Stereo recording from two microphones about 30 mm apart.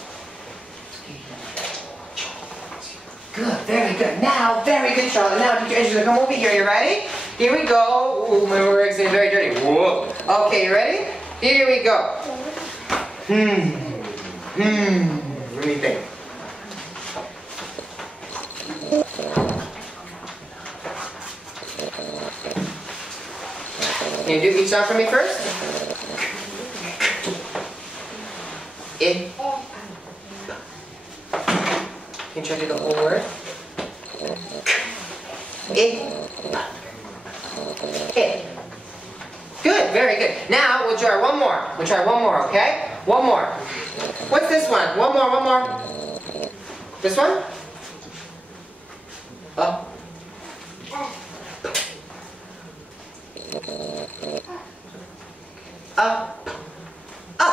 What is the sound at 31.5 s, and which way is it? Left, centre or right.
Drawer open or close, centre.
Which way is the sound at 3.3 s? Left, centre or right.
Centre.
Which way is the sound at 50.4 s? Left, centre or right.
Centre.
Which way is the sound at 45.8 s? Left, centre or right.
Left.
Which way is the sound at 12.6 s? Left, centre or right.
Centre.